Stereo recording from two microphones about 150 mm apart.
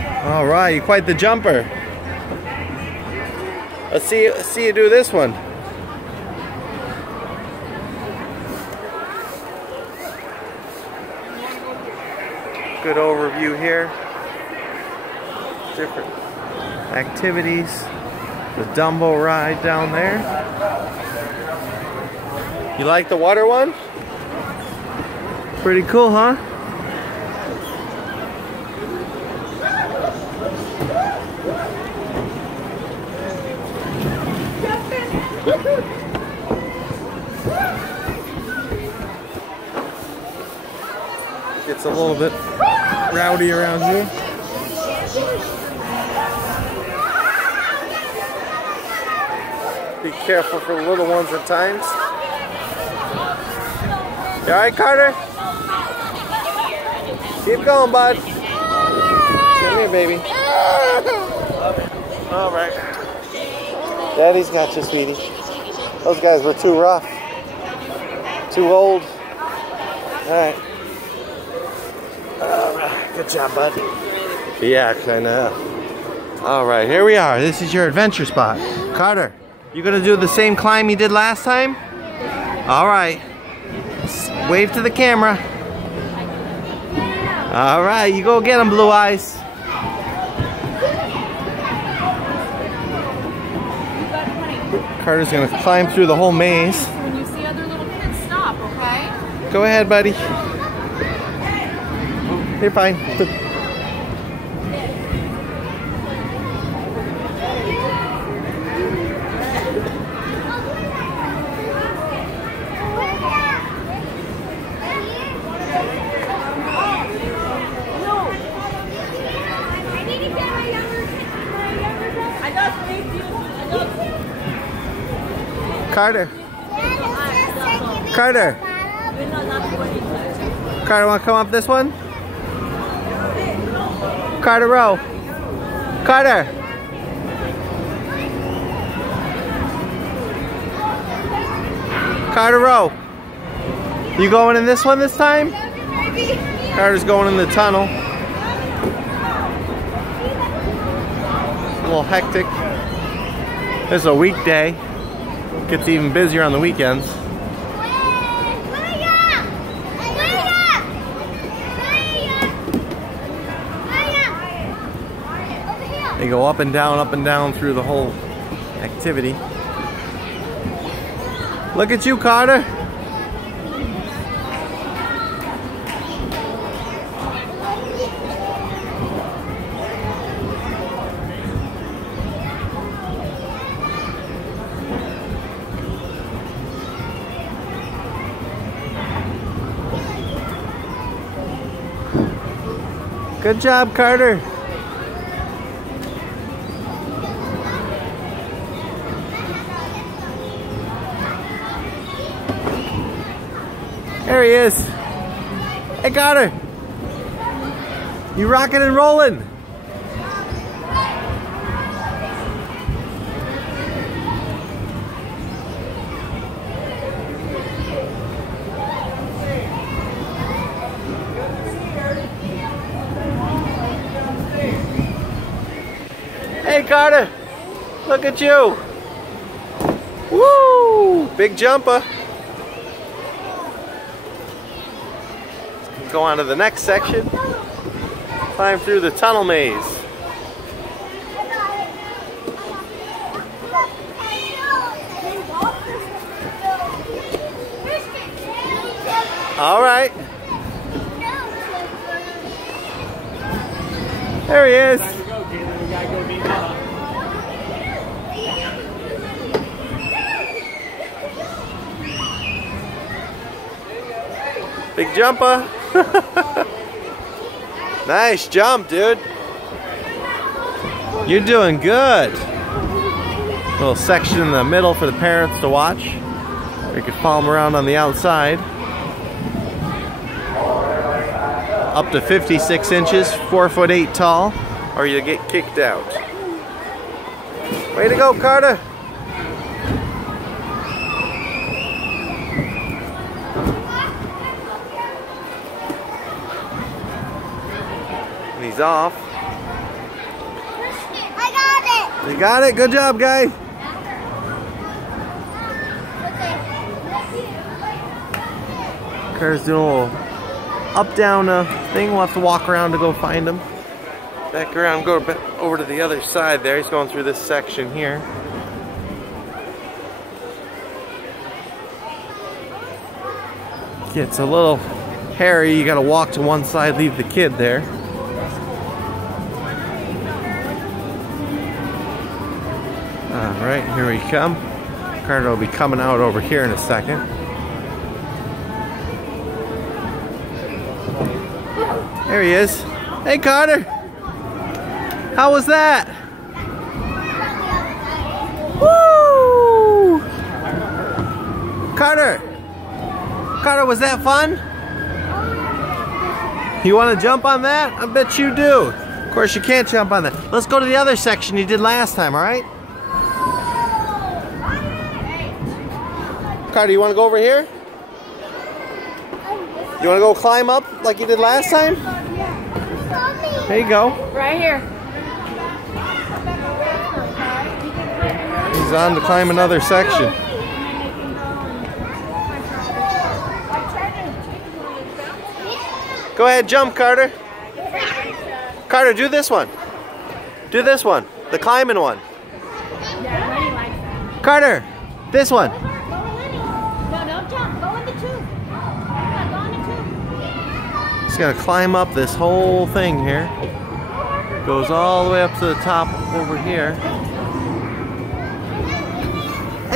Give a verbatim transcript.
All right, you're quite the jumper. Let's see, let's see you do this one. Good overview here. Different activities. The Dumbo ride down there. You like the water one? Pretty cool, huh? It's a little bit rowdy around here. Be careful for the little ones at times. You alright, Carter? Keep going, bud. Come here, baby. Alright. Daddy's got you, sweetie. Those guys were too rough. Too old. Alright. Alright. Good job, bud. Yeah, kind of. Alright, here we are. This is your adventure spot. Carter, you gonna do the same climb you did last time? Alright. Wave to the camera. Alright, you go get them, Blue Eyes. Carter's gonna climb through the whole maze. When you see other little kids, stop, okay? Go ahead, buddy. You're fine. Carter. Carter. Carter, want to come up this one? Carter, row. Carter. Carter, row. You going in this one this time? Carter's going in the tunnel. A little hectic. It's a weekday. Gets even busier on the weekends. They go up and down, up and down through the whole activity. Look at you, Carter. Good job, Carter. There he is. Hey, Carter. You rocking and rolling. Hey Carter, look at you. Woo! Big jumper. Go on to the next section. Climb through the tunnel maze. All right. There he is. Big jumper. Nice jump, dude. You're doing good. Little section in the middle for the parents to watch. You could follow them around on the outside. Up to fifty-six inches, four foot eight tall, or you get kicked out. Way to go, Carter. And he's off. I got it. You got it. Good job, guy. Carter's doing a little up-down uh, thing. We'll have to walk around to go find him. Back around, go over to the other side there. He's going through this section here. Gets a little hairy. You got to walk to one side, leave the kid there. All right, here we come. Carter will be coming out over here in a second. There he is. Hey Carter! How was that? Woo! Carter! Carter, was that fun? You want to jump on that? I bet you do. Of course you can't jump on that. Let's go to the other section you did last time, alright? Carter, you want to go over here? You want to go climb up like you did last time? There you go. Right here. He's on to climb another section. Go ahead, jump, Carter. Carter, do this one. Do this one. The climbing one. Carter, this one. He's gonna climb up this whole thing here. Goes all the way up to the top over here.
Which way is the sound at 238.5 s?
15° right (ahead or behind).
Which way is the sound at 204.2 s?
15° right (ahead or behind).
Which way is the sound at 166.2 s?
15° right (ahead or behind).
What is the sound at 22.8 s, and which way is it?
Speech, 30° left (ahead or behind).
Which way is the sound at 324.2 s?
15° left (ahead or behind).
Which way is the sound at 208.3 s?
20° right (ahead or behind).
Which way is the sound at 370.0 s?
20° left (ahead or behind).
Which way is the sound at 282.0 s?
5° right (ahead or behind).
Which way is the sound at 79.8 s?
10° left (ahead or behind).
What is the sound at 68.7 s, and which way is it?
Speech, 30° left (ahead or behind).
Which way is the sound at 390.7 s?
10° right (ahead or behind).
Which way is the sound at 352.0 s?
20° left (ahead or behind).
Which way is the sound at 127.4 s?
75° left (ahead or behind).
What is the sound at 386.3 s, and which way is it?
Speech, centre (ahead or behind).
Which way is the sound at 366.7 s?
30° left (ahead or behind).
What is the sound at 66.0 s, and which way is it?
Speech, 25° left (ahead or behind).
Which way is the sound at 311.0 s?
20° right (ahead or behind).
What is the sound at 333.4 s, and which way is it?
Music, centre (ahead or behind).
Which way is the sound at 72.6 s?
25° left (ahead or behind).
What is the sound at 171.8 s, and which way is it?
Speech, 15° right (ahead or behind).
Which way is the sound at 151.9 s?
5° right (ahead or behind).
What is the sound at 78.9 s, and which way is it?
Speech, 25° left (ahead or behind).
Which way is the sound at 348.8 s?
10° right (ahead or behind).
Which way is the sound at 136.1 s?
Centre (ahead or behind).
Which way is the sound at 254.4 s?
10° right (ahead or behind).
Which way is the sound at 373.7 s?
10° left (ahead or behind).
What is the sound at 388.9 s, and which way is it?
Speech, centre (ahead or behind).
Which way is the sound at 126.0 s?
25° left (ahead or behind).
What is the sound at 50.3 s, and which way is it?
Speech, 15° left (ahead or behind).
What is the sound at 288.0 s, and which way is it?
Speech, 15° right (ahead or behind).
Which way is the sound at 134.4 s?
10° right (ahead or behind).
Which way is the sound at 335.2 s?
5° left (ahead or behind).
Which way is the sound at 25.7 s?
15° left (ahead or behind).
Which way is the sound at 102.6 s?
15° left (ahead or behind).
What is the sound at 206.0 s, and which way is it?
Speech, 15° right (ahead or behind).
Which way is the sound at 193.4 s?
15° right (ahead or behind).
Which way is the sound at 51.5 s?
15° left (ahead or behind).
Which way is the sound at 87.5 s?
5° right (ahead or behind).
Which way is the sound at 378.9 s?
Centre (ahead or behind).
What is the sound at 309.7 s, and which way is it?
Speech, 20° right (ahead or behind).